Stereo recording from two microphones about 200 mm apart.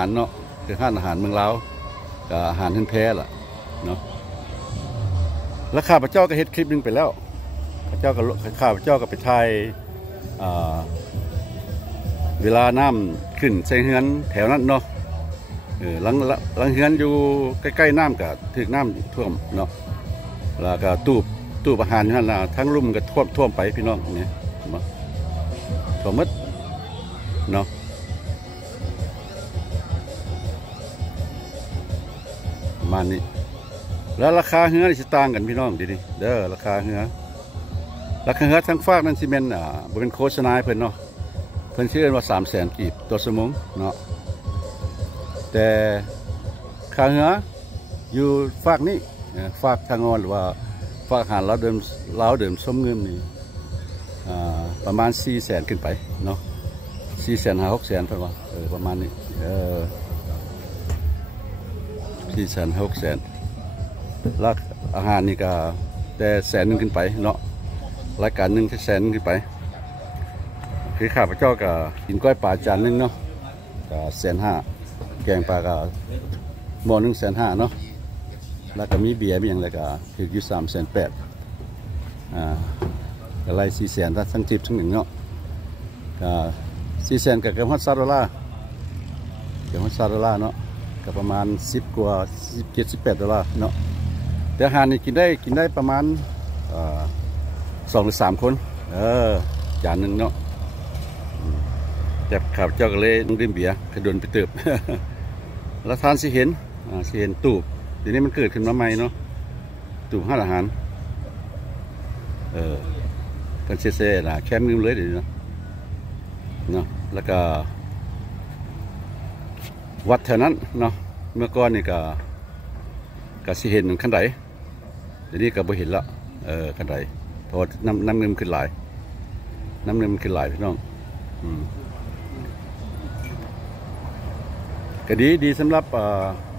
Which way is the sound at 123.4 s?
Centre (ahead or behind).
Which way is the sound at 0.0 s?
Centre (ahead or behind).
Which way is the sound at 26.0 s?
5° right (ahead or behind).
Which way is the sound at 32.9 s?
Centre (ahead or behind).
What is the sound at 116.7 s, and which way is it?
Speech, 5° right (ahead or behind).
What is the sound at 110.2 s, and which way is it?
Speech, 5° right (ahead or behind).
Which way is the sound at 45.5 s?
5° right (ahead or behind).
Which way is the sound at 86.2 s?
20° right (ahead or behind).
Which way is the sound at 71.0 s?
10° right (ahead or behind).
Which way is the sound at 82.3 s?
15° right (ahead or behind).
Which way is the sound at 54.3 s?
20° right (ahead or behind).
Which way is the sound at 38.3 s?
Centre (ahead or behind).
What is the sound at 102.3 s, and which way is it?
Speech, 5° right (ahead or behind).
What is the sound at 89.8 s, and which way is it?
Speech, 20° right (ahead or behind).